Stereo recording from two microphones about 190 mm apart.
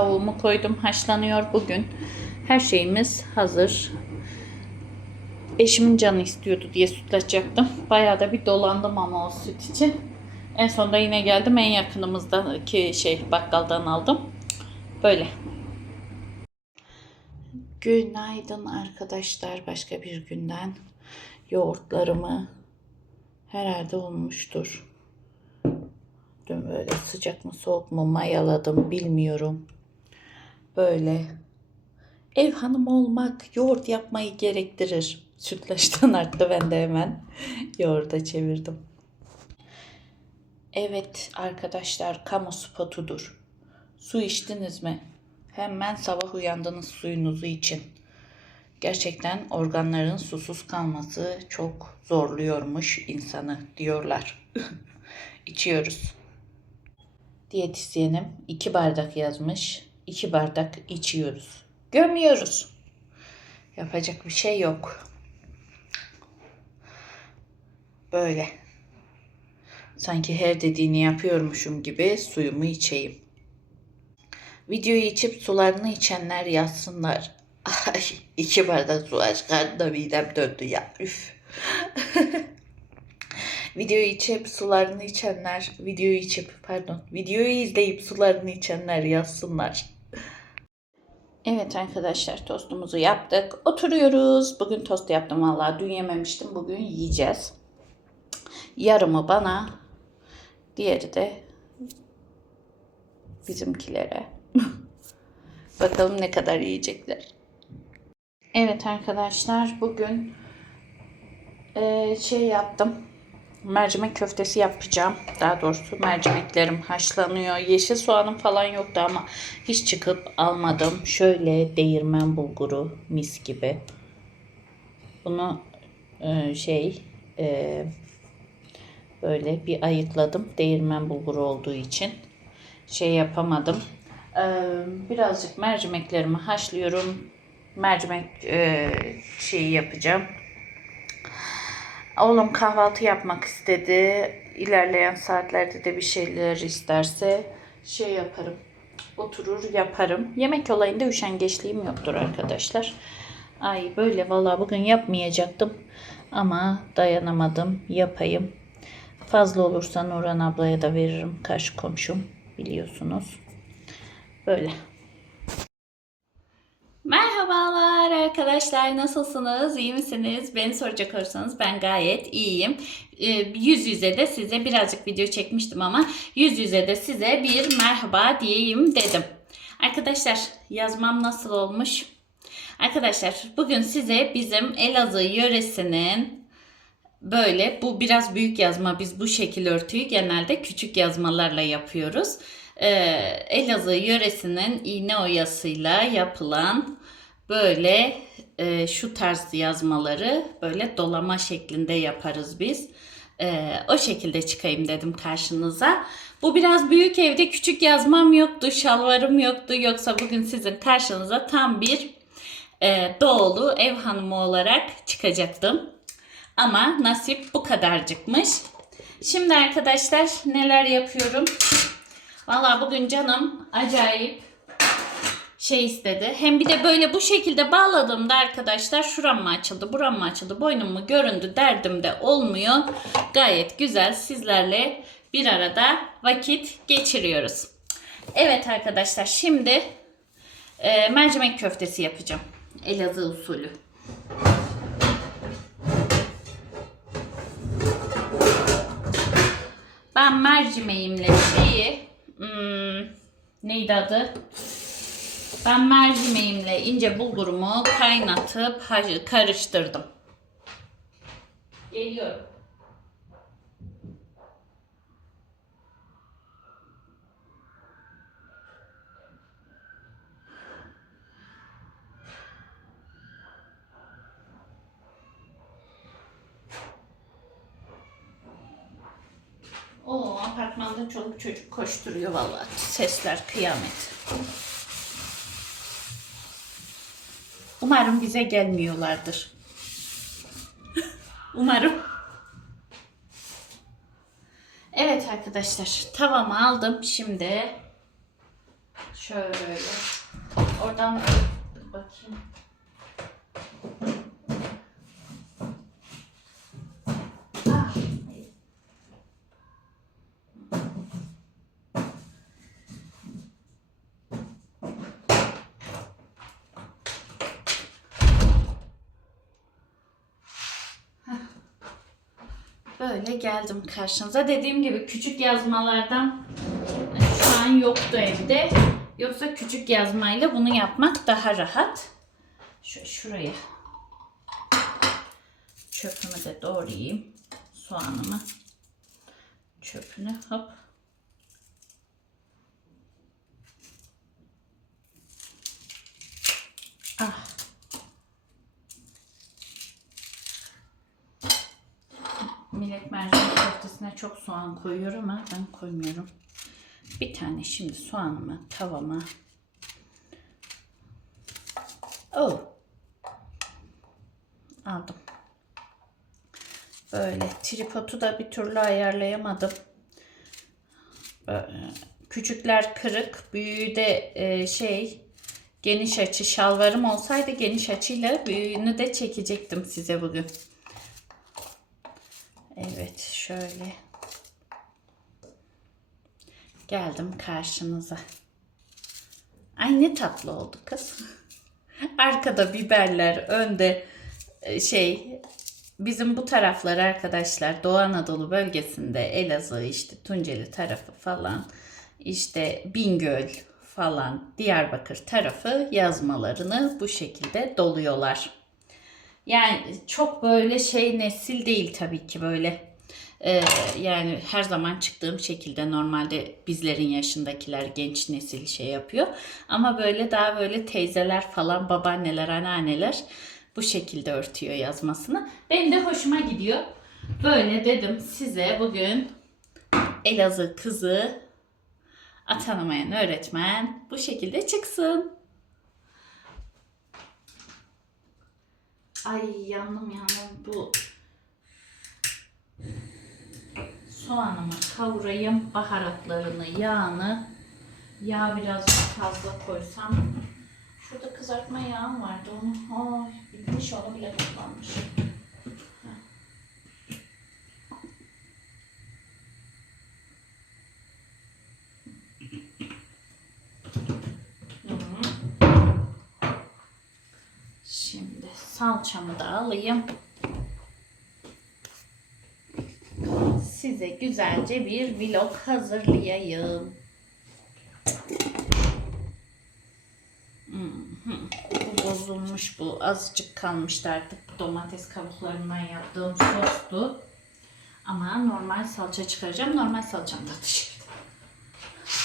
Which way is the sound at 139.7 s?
10° left (ahead or behind).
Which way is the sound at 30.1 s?
Centre (ahead or behind).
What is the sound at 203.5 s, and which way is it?
Speech, centre (ahead or behind).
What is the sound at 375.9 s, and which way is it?
A woman's voice, 15° left (ahead or behind).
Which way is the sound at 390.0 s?
10° left (ahead or behind).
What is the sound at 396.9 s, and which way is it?
A woman's voice, 10° left (ahead or behind).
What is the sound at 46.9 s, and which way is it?
Speech, 10° left (ahead or behind).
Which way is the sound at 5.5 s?
Centre (ahead or behind).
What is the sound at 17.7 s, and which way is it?
A woman's voice, centre (ahead or behind).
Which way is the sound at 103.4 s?
Centre (ahead or behind).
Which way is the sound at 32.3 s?
5° right (ahead or behind).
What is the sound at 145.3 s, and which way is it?
A woman's voice, 10° right (ahead or behind).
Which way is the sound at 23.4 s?
5° left (ahead or behind).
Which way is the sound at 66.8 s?
10° left (ahead or behind).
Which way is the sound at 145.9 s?
5° left (ahead or behind).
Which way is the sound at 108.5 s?
5° right (ahead or behind).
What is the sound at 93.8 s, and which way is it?
Speech, 5° left (ahead or behind).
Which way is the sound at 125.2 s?
Centre (ahead or behind).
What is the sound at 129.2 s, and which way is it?
Speech, centre (ahead or behind).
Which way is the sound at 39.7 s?
Centre (ahead or behind).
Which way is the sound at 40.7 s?
Centre (ahead or behind).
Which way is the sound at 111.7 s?
25° right (ahead or behind).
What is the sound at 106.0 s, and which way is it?
Speech, centre (ahead or behind).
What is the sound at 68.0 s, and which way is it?
Speech, 10° left (ahead or behind).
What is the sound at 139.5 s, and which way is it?
Speech, 10° right (ahead or behind).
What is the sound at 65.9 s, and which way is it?
Finger snapping, 5° left (ahead or behind).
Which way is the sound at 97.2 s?
5° right (ahead or behind).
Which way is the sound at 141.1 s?
5° left (ahead or behind).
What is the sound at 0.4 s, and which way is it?
A woman's voice, 10° right (ahead or behind).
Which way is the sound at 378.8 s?
15° left (ahead or behind).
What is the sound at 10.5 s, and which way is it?
A woman's voice, 15° right (ahead or behind).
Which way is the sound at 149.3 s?
15° right (ahead or behind).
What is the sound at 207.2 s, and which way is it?
Speech, centre (ahead or behind).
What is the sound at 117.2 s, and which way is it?
Speech, centre (ahead or behind).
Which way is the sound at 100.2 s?
Centre (ahead or behind).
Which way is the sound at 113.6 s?
5° right (ahead or behind).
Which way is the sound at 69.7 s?
10° left (ahead or behind).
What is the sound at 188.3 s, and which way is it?
Speech, 5° left (ahead or behind).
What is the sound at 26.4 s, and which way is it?
Speech, 10° left (ahead or behind).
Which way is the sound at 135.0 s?
10° right (ahead or behind).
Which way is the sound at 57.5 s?
Centre (ahead or behind).